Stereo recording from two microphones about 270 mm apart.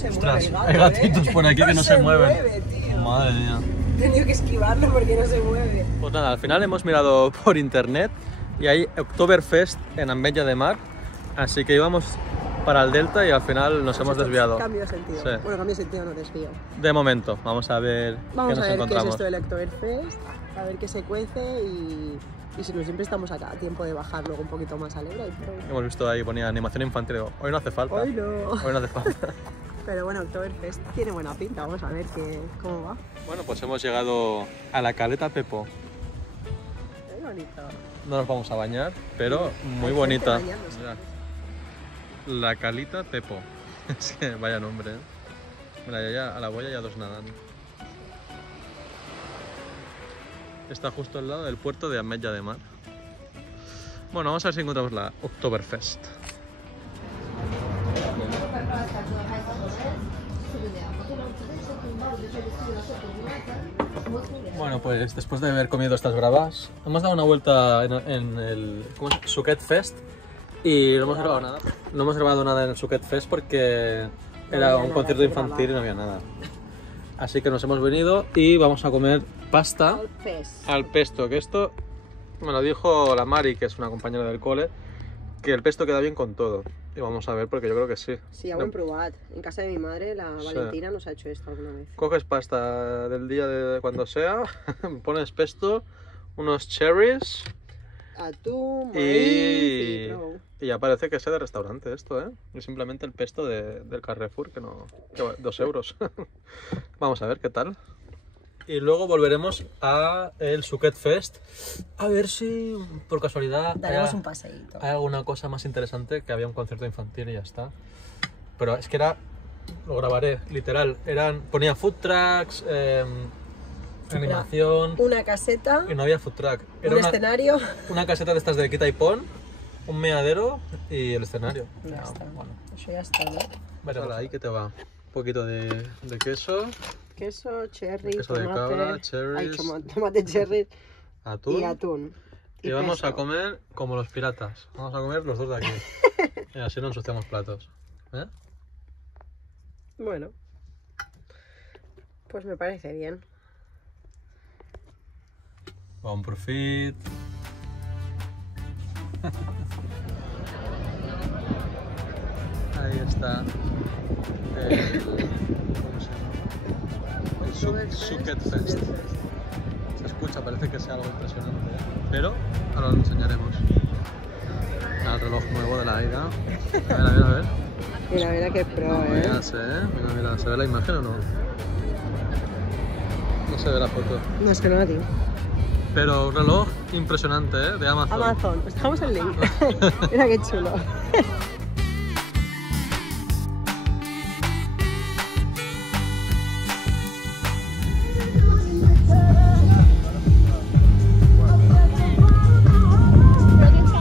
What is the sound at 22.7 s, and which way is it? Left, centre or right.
Speech, centre.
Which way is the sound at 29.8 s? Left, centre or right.
Centre.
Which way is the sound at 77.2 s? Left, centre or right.
Centre.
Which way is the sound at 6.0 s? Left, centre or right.
Centre.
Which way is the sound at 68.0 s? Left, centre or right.
Centre.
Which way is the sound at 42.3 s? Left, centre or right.
Centre.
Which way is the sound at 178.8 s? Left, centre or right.
Left.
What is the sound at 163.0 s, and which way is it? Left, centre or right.
Speech, centre.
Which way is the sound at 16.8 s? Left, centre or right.
Centre.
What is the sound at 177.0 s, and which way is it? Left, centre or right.
Speech, centre.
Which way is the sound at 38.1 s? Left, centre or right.
Centre.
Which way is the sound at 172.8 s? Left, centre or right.
Centre.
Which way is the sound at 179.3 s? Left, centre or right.
Centre.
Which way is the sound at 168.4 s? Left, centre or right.
Centre.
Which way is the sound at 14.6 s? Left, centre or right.
Centre.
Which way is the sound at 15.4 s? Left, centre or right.
Centre.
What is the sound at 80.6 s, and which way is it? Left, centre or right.
A man's voice, centre.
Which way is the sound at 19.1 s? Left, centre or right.
Centre.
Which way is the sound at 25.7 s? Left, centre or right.
Centre.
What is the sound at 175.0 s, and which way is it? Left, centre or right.
Speech, centre.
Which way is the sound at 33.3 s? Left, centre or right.
Centre.